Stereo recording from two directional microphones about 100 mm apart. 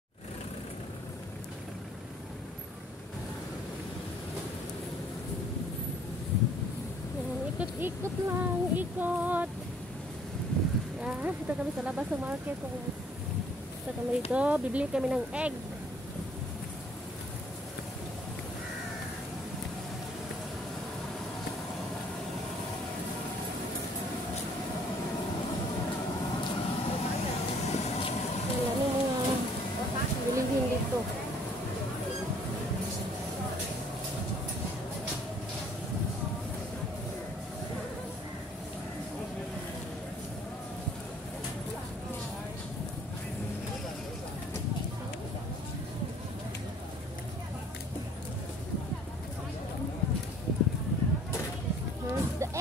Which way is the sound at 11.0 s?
10° right (ahead or behind).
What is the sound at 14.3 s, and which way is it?
Speech, 15° right (ahead or behind).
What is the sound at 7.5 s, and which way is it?
Child singing, 25° right (ahead or behind).